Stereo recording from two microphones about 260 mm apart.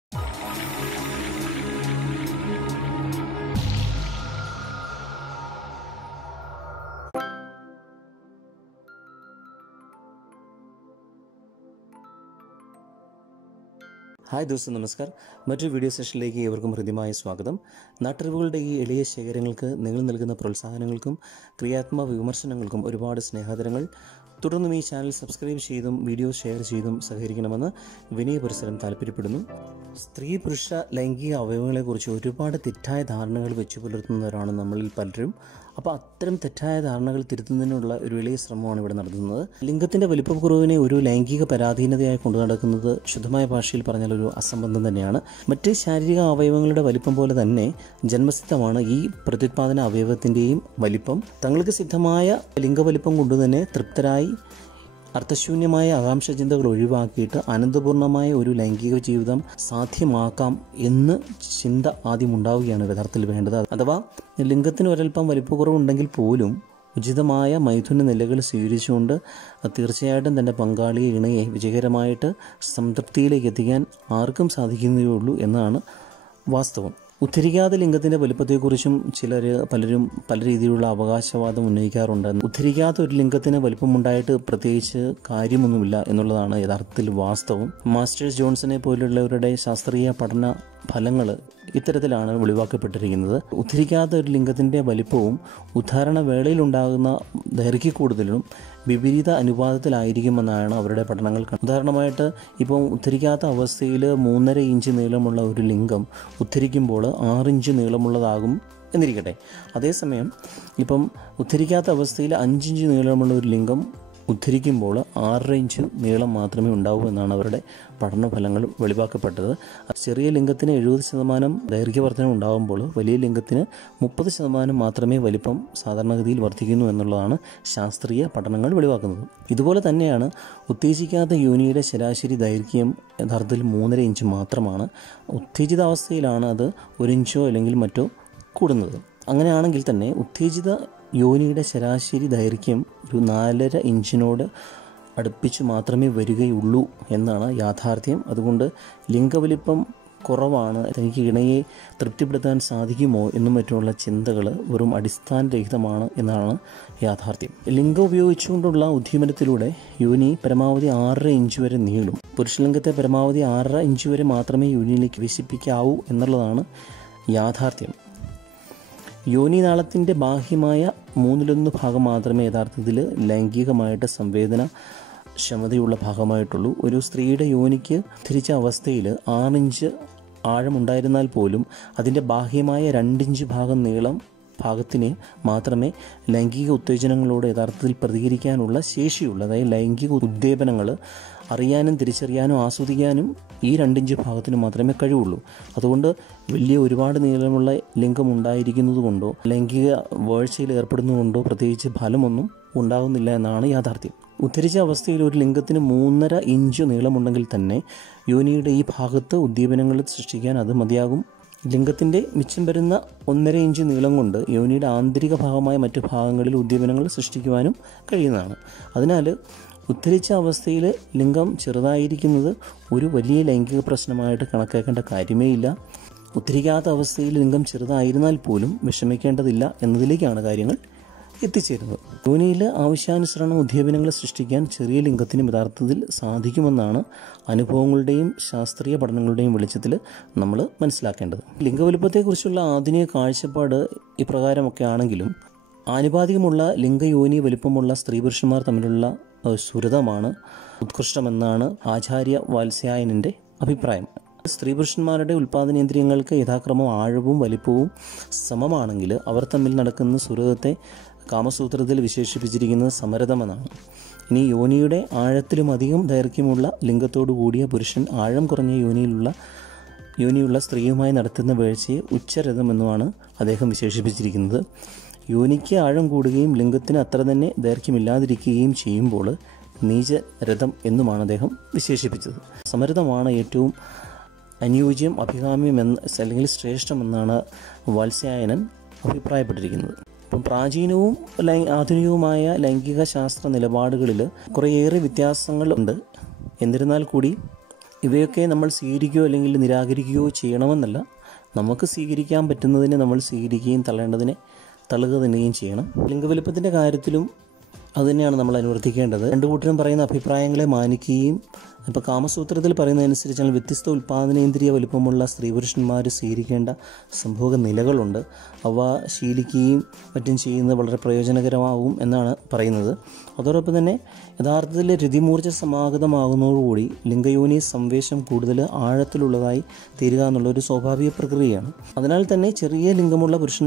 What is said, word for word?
Hi ദോസ്തോ നമസ്കാരം. മറ്റൊരു video സെഷനിലേക്ക് ഏവർക്കും ഹൃദ്യമായ സ്വാഗതം. നാട്ടറിവുകളുടെ ഈ എളിയ ശേഖരങ്ങൾക്ക് നിങ്ങൾ നൽകുന്ന പ്രോത്സാഹനങ്ങൾക്കും ക്രിയാത്മക വിമർശനങ്ങൾക്കും ഒരുപാട് സ്നേഹാദരങ്ങൾ. തുടർന്നും ഈ ചാനൽ സബ്സ്ക്രൈബ് ചെയ്തും വീഡിയോ ഷെയർ ചെയ്തും സഹകരിക്കണമെന്ന് വിനയപുരസ്സരം താല്പര്യപ്പെടുന്നു. സ്ത്രീ പുരുഷ ലൈംഗിക അവയവങ്ങളെക്കുറിച്ച് ഒരുപാട് തെറ്റായ ധാരണകൾ വെച്ചു പുലർത്തുന്നവരാണ് നമ്മളിൽ പലരും. അപ്പോൾ അത്തരം തെറ്റായ ധാരണകൾ തിരുത്തുന്നതിനുള്ള ഒരു വലിയ ശ്രമമാണ് ഇവിടെ നടത്തുന്നത്. ലിംഗത്തിൻ്റെ വലിപ്പക്കുറവിനെ ഒരു ലൈംഗിക പരാധീനതയായി കൊണ്ടു നടക്കുന്നത് ശുദ്ധമായ ഭാഷയിൽ പറഞ്ഞാൽ ഒരു അസംബന്ധം തന്നെയാണ്. മറ്റ് ശാരീരിക അവയവങ്ങളുടെ വലിപ്പം പോലെ തന്നെ ജന്മസിദ്ധമാണ് ഈ പ്രത്യുത്പാദന അവയവത്തിൻ്റെയും വലിപ്പം. തങ്ങൾക്ക് സിദ്ധമായ ലിംഗവലിപ്പം കൊണ്ടുതന്നെ തൃപ്തരായി അർത്ഥശൂന്യമായ ആകാംക്ഷ ചിന്തകൾ ഒഴിവാക്കിയിട്ട് അനന്തപൂർണമായ ഒരു ലൈംഗിക ജീവിതം സാധ്യമാക്കാം എന്ന് ചിന്ത ആദ്യം ഉണ്ടാവുകയാണ് യഥാർത്ഥത്തിൽ വേണ്ടത്. അഥവാ ലിംഗത്തിന് ഒരൽപ്പം വലിപ്പക്കുറവുണ്ടെങ്കിൽ പോലും ഉചിതമായ മൈഥുന നിലകൾ സ്വീകരിച്ചുകൊണ്ട് തീർച്ചയായിട്ടും തൻ്റെ പങ്കാളിയെ ഇണയെ വിജയകരമായിട്ട് സംതൃപ്തിയിലേക്ക് എത്തിക്കാൻ ആർക്കും സാധിക്കുന്നതേ ഉള്ളൂ എന്നാണ് വാസ്തവം. ഉദ്ധരിക്കാതെ ലിംഗത്തിൻ്റെ വലുപ്പത്തെക്കുറിച്ചും ചിലർ പലരും പല രീതിയിലുള്ള അവകാശവാദം ഉന്നയിക്കാറുണ്ട്. ഉദ്ധരിക്കാത്ത ഒരു ലിംഗത്തിന് വലുപ്പമുണ്ടായിട്ട് പ്രത്യേകിച്ച് കാര്യമൊന്നുമില്ല എന്നുള്ളതാണ് യഥാർത്ഥത്തിൽ വാസ്തവം. മാസ്റ്റേഴ്സ് ജോൺസനെ പോലുള്ളവരുടെ ശാസ്ത്രീയ പഠന ഫലങ്ങൾ ഇത്തരത്തിലാണ് വെളിവാക്കപ്പെട്ടിരിക്കുന്നത്. ഉദ്ധരിക്കാത്ത ഒരു ലിംഗത്തിൻ്റെ വലിപ്പവും ഉദ്ധാരണ വേളയിലുണ്ടാകുന്ന ദൈർഘ്യ കൂടുതലും വിപരീത അനുപാതത്തിലായിരിക്കുമെന്നാണ് അവരുടെ പഠനങ്ങൾ. ഉദാഹരണമായിട്ട് ഇപ്പം ഉദ്ധരിക്കാത്ത അവസ്ഥയിൽ മൂന്നര ഇഞ്ച് നീളമുള്ള ഒരു ലിംഗം ഉദ്ധരിക്കുമ്പോൾ ആറിഞ്ച് നീളമുള്ളതാകും എന്നിരിക്കട്ടെ. അതേസമയം ഇപ്പം ഉദ്ധരിക്കാത്ത അവസ്ഥയിൽ അഞ്ചിഞ്ച് നീളമുള്ള ഒരു ലിംഗം ഉദ്ധരിക്കുമ്പോൾ ആറര ഇഞ്ച് നീളം മാത്രമേ ഉണ്ടാവൂ എന്നാണ് അവരുടെ പഠനഫലങ്ങൾ വെളിവാക്കപ്പെട്ടത്. ചെറിയ ലിംഗത്തിന് എഴുപത് ശതമാനം ദൈർഘ്യവർദ്ധനം ഉണ്ടാകുമ്പോൾ വലിയ ലിംഗത്തിന് മുപ്പത് ശതമാനം മാത്രമേ വലിപ്പം സാധാരണഗതിയിൽ വർദ്ധിക്കുന്നു എന്നുള്ളതാണ് ശാസ്ത്രീയ പഠനങ്ങൾ വെളിവാക്കുന്നത്. ഇതുപോലെ തന്നെയാണ് ഉത്തേജിക്കാത്ത യോനിയുടെ ശരാശരി ദൈർഘ്യം യഥാർത്ഥത്തിൽ മൂന്നര ഇഞ്ച് മാത്രമാണ്. ഉത്തേജിതാവസ്ഥയിലാണ് അത് ഒരു ഇഞ്ചോ അല്ലെങ്കിൽ മറ്റോ കൂടുന്നത്. അങ്ങനെയാണെങ്കിൽ തന്നെ ഉത്തേജിത യോനിയുടെ ശരാശരി ദൈർഘ്യം ഒരു നാലര ഇഞ്ചിനോട് അടുപ്പിച്ച് മാത്രമേ വരികയുള്ളൂ എന്നാണ് യാഥാർത്ഥ്യം. അതുകൊണ്ട് ലിംഗവലിപ്പം കുറവാണ്, തനിക്ക് ഇണയെ തൃപ്തിപ്പെടുത്താൻ സാധിക്കുമോ എന്നും മറ്റുമുള്ള ചിന്തകൾ വെറും അടിസ്ഥാനരഹിതമാണ് എന്നാണ് യാഥാർത്ഥ്യം. ലിംഗം ഉപയോഗിച്ചുകൊണ്ടുള്ള ഉദ്യമനത്തിലൂടെ യോനി പരമാവധി ആറര ഇഞ്ച് വരെ നീളും. പുരുഷലിംഗത്തെ പരമാവധി ആറര ഇഞ്ച് വരെ മാത്രമേ യോനിയിലേക്ക് വികസിപ്പിക്കാവൂ എന്നുള്ളതാണ് യാഥാർത്ഥ്യം. യോനിനാളത്തിൻ്റെ ബാഹ്യമായ മൂന്നിലൊന്ന് ഭാഗം മാത്രമേ യഥാർത്ഥത്തിൽ ലൈംഗികമായിട്ട് സംവേദന ക്ഷമതയുള്ള ഭാഗമായിട്ടുള്ളൂ. ഒരു സ്ത്രീയുടെ യോനിക്ക് ധരിച്ച അവസ്ഥയിൽ ആറിഞ്ച് ആഴമുണ്ടായിരുന്നാൽ പോലും അതിൻ്റെ ബാഹ്യമായ രണ്ടിഞ്ച് ഭാഗം നീളം ഭാഗത്തിന് മാത്രമേ ലൈംഗിക ഉത്തേജനങ്ങളോട് യഥാർത്ഥത്തിൽ പ്രതികരിക്കാനുള്ള ശേഷിയുള്ളൂ. അതായത് ലൈംഗിക ഉദ്ദീപനങ്ങൾ അറിയാനും തിരിച്ചറിയാനും ആസ്വദിക്കാനും ഈ രണ്ടിഞ്ച് ഭാഗത്തിന് മാത്രമേ കഴിവുള്ളൂ. അതുകൊണ്ട് വലിയ ഒരുപാട് നീളമുള്ള ലിംഗം ഉണ്ടായിരിക്കുന്നത് കൊണ്ടോ ലൈംഗിക വേഴ്ചയിൽ ഏർപ്പെടുന്നതുകൊണ്ടോ പ്രത്യേകിച്ച് ഫലമൊന്നും ഉണ്ടാകുന്നില്ല എന്നാണ് യാഥാർത്ഥ്യം. ഉദ്ധരിച്ച അവസ്ഥയിൽ ഒരു ലിംഗത്തിന് മൂന്നര ഇഞ്ച് നീളമുണ്ടെങ്കിൽ തന്നെ യോനിയുടെ ഈ ഭാഗത്ത് ഉദ്ദീപനങ്ങൾ സൃഷ്ടിക്കാൻ അത് മതിയാകും. ലിംഗത്തിൻ്റെ മിച്ചം വരുന്ന ഒന്നര ഇഞ്ച് നീളം കൊണ്ട് യോനിയുടെ ആന്തരിക ഭാഗമായ മറ്റു ഭാഗങ്ങളിൽ ഉദ്ദീപനങ്ങൾ സൃഷ്ടിക്കുവാനും കഴിയുന്നതാണ്. അതിനാൽ ഉദ്ധരിച്ച അവസ്ഥയിൽ ലിംഗം ചെറുതായിരിക്കുന്നത് ഒരു വലിയ ലൈംഗിക പ്രശ്നമായിട്ട് കണക്കാക്കേണ്ട കാര്യമേ ഇല്ല. ഉദ്ധരിക്കാത്ത അവസ്ഥയിൽ ലിംഗം ചെറുതായിരുന്നാൽ പോലും വിഷമിക്കേണ്ടതില്ല എന്നതിലേക്കാണ് കാര്യങ്ങൾ എത്തിച്ചേരുന്നത്. യോനിയിൽ ആവശ്യാനുസരണം ഉദ്ദീപനങ്ങൾ സൃഷ്ടിക്കാൻ ചെറിയ ലിംഗത്തിന് യഥാർത്ഥത്തിൽ സാധിക്കുമെന്നാണ് അനുഭവങ്ങളുടെയും ശാസ്ത്രീയ പഠനങ്ങളുടെയും വെളിച്ചത്തിൽ നമ്മൾ മനസ്സിലാക്കേണ്ടത്. ലിംഗവലുപ്പത്തെക്കുറിച്ചുള്ള ആധുനിക കാഴ്ചപ്പാട് ഇപ്രകാരമൊക്കെ ആണെങ്കിലും ആനുപാതികമുള്ള ലിംഗയോനി വലുപ്പമുള്ള സ്ത്രീ പുരുഷന്മാർ തമ്മിലുള്ള സുരതമാണ് ഉത്കൃഷ്ടമെന്നാണ് ആചാര്യ വാത്സ്യായനൻ്റെ അഭിപ്രായം. സ്ത്രീ പുരുഷന്മാരുടെ ഉൽപ്പാദനേന്ദ്രിയങ്ങൾക്ക് യഥാക്രമം ആഴവും വലിപ്പവും സമമാണെങ്കിൽ അവർ തമ്മിൽ നടക്കുന്ന സുരതത്തെ കാമസൂത്രത്തിൽ വിശേഷിപ്പിച്ചിരിക്കുന്നത് സമരതമെന്നാണ്. ഇനി യോനിയുടെ ആഴത്തിലും അധികം ദൈർഘ്യമുള്ള ലിംഗത്തോടു കൂടിയ പുരുഷൻ ആഴം കുറഞ്ഞ യോനിയിലുള്ള യോനിയുള്ള സ്ത്രീയുമായി നടത്തുന്ന വീഴ്ചയെ ഉച്ചരഥമെന്നുമാണ് അദ്ദേഹം വിശേഷിപ്പിച്ചിരിക്കുന്നത്. യോനിക്ക് ആഴം കൂടുകയും ലിംഗത്തിന് അത്ര തന്നെ ദൈർഘ്യമില്ലാതിരിക്കുകയും ചെയ്യുമ്പോൾ നീചരഥം എന്നുമാണ് അദ്ദേഹം വിശേഷിപ്പിച്ചത്. സമരഥമാണ് ഏറ്റവും അനുയോജ്യം, അഭികാമ്യമെന്ന് അല്ലെങ്കിൽ ശ്രേഷ്ഠമെന്നാണ് വാത്സ്യായനൻ അഭിപ്രായപ്പെട്ടിരിക്കുന്നത്. അപ്പം പ്രാചീനവും ലൈ ആധുനികവുമായ ലൈംഗിക ശാസ്ത്ര നിലപാടുകളിൽ കുറേയേറെ വ്യത്യാസങ്ങളുണ്ട്. എന്നിരുന്നാൽ കൂടി ഇവയൊക്കെ നമ്മൾ സ്വീകരിക്കുകയോ അല്ലെങ്കിൽ നിരാകരിക്കുകയോ ചെയ്യണമെന്നല്ല. നമുക്ക് സ്വീകരിക്കാൻ പറ്റുന്നതിനെ നമ്മൾ സ്വീകരിക്കുകയും തള്ളേണ്ടതിനെ തള്ളുക തന്നെയും ചെയ്യണം. ലിംഗവലുപ്പത്തിൻ്റെ കാര്യത്തിലും അതുതന്നെയാണ് നമ്മൾ അനുവർത്തിക്കേണ്ടത്. രണ്ടു കൂട്ടരും പറയുന്ന അഭിപ്രായങ്ങളെ മാനിക്കുകയും ഇപ്പോൾ കാമസൂത്രത്തിൽ പറയുന്നതനുസരിച്ചാണ് വ്യത്യസ്ത ഉൽപ്പാദനേന്ദ്രിയ വലുപ്പമുള്ള സ്ത്രീ പുരുഷന്മാർ സ്വീകരിക്കേണ്ട സംഭോഗ നിലകളുണ്ട്. അവ ശീലിക്കുകയും മറ്റും ചെയ്യുന്നത് വളരെ പ്രയോജനകരമാവും എന്നാണ് പറയുന്നത്. അതോടൊപ്പം തന്നെ യഥാർത്ഥത്തിൽ രതിമൂർജ്ജ സമാഗതമാകുന്നതോടുകൂടി ലിംഗയോനി സംവേശം കൂടുതൽ ആഴത്തിലുള്ളതായി തീരുക എന്നുള്ളൊരു സ്വാഭാവിക പ്രക്രിയയാണ്. അതിനാൽ തന്നെ ചെറിയ ലിംഗമുള്ള പുരുഷൻ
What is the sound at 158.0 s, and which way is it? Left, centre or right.
Speech, right.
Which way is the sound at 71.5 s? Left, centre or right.
Right.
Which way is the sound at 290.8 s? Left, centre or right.
Right.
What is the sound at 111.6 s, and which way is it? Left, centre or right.
Speech, right.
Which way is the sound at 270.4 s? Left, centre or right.
Right.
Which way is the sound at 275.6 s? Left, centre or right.
Right.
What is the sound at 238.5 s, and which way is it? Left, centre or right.
Speech, right.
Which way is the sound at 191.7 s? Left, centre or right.
Right.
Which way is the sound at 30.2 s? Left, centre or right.
Centre.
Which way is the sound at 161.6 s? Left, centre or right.
Right.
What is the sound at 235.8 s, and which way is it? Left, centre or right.
Speech, right.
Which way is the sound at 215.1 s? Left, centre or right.
Right.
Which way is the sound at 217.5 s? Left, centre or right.
Right.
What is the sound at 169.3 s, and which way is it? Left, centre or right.
Speech, right.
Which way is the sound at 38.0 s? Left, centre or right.
Right.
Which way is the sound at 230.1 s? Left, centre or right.
Right.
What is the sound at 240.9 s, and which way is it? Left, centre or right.
Speech, right.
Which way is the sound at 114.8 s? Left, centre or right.
Right.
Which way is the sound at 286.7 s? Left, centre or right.
Right.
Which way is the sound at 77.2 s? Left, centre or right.
Right.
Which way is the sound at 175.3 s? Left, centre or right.
Right.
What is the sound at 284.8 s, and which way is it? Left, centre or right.
Speech, right.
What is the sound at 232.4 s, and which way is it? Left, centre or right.
Speech, centre.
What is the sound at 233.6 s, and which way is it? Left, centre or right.
Speech, right.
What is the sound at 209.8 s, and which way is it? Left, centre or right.
Speech, right.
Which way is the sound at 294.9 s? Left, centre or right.
Right.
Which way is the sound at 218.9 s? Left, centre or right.
Right.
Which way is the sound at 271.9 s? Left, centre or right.
Right.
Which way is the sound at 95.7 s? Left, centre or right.
Right.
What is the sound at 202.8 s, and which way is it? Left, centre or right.
Speech, right.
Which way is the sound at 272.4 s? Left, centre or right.
Right.